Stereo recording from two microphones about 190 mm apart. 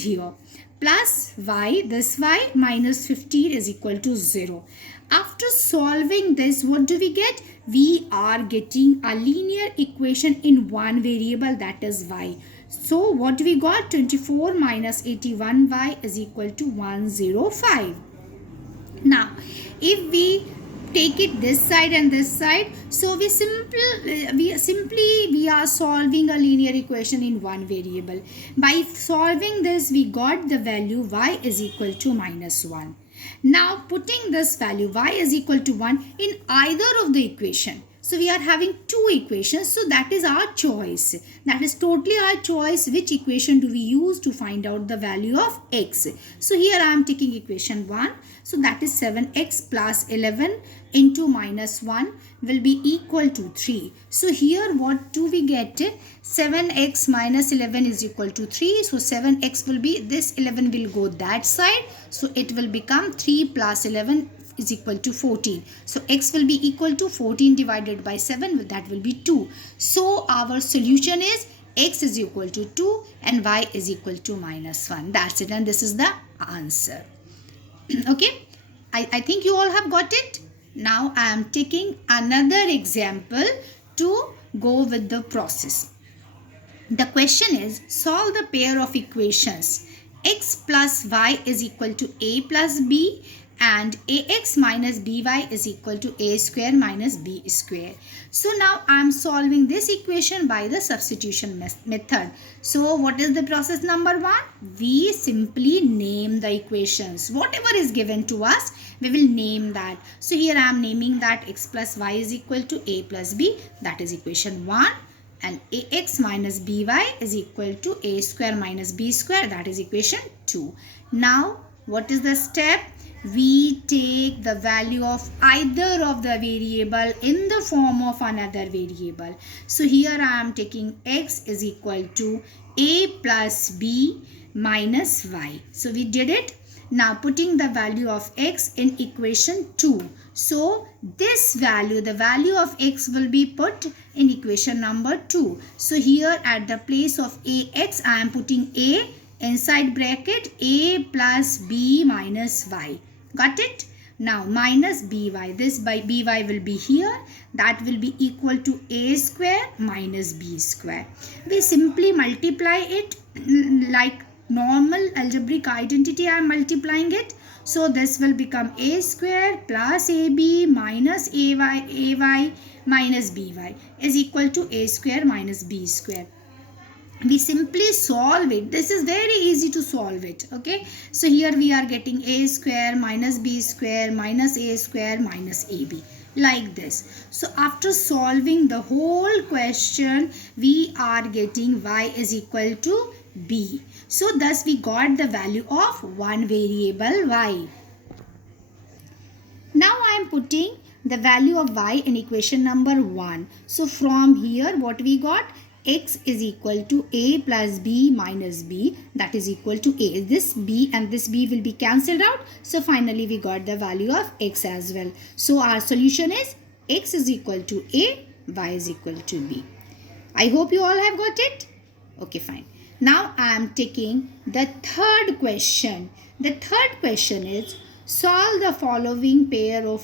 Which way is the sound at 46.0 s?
50° left (ahead or behind).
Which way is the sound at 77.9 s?
50° left (ahead or behind).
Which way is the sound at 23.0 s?
50° left (ahead or behind).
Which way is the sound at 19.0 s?
50° left (ahead or behind).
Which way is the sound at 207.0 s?
40° left (ahead or behind).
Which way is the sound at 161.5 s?
55° left (ahead or behind).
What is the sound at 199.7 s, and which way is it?
A woman's voice, 40° left (ahead or behind).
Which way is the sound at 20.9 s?
45° left (ahead or behind).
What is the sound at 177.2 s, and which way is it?
A woman's voice, 60° left (ahead or behind).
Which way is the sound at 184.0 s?
55° left (ahead or behind).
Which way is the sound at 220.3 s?
40° left (ahead or behind).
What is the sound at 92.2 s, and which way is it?
A woman's voice, 55° left (ahead or behind).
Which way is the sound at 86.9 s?
55° left (ahead or behind).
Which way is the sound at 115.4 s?
55° left (ahead or behind).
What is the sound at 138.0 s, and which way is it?
A woman's voice, 60° left (ahead or behind).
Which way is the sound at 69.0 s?
50° left (ahead or behind).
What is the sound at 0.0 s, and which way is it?
A woman's voice, 50° left (ahead or behind).